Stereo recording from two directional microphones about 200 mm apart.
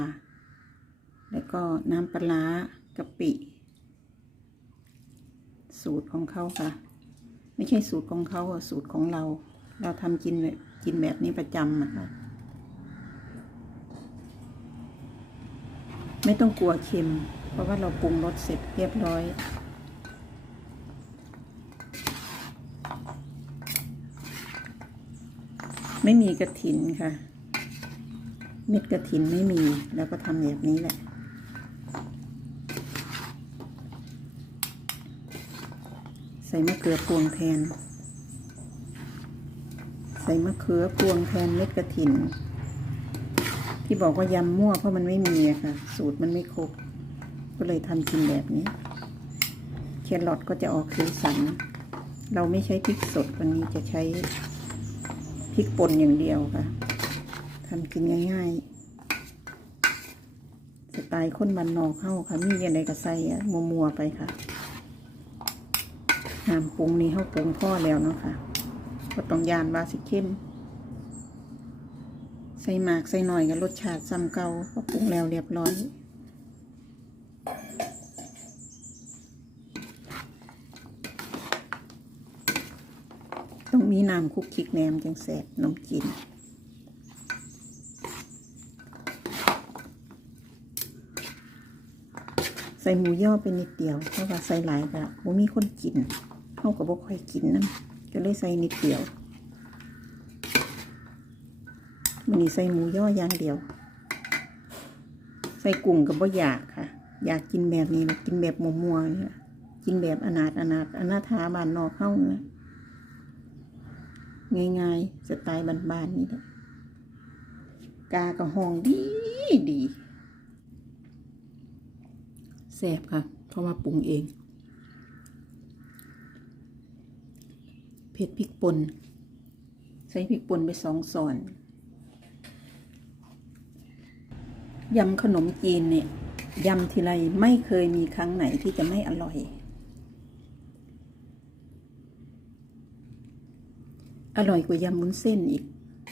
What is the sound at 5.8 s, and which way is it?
Speech, 5° right (ahead or behind).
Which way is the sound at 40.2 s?
15° right (ahead or behind).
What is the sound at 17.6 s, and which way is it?
Speech, centre (ahead or behind).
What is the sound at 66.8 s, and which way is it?
A woman's voice, 10° right (ahead or behind).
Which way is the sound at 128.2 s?
25° right (ahead or behind).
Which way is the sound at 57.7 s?
15° right (ahead or behind).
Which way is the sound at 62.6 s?
10° right (ahead or behind).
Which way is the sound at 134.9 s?
5° right (ahead or behind).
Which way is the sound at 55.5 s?
10° right (ahead or behind).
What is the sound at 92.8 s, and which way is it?
Speech, 15° right (ahead or behind).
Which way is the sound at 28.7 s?
15° right (ahead or behind).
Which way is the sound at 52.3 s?
10° right (ahead or behind).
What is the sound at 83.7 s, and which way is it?
Speech, 10° right (ahead or behind).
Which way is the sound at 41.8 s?
15° right (ahead or behind).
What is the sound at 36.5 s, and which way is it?
Speech, 10° right (ahead or behind).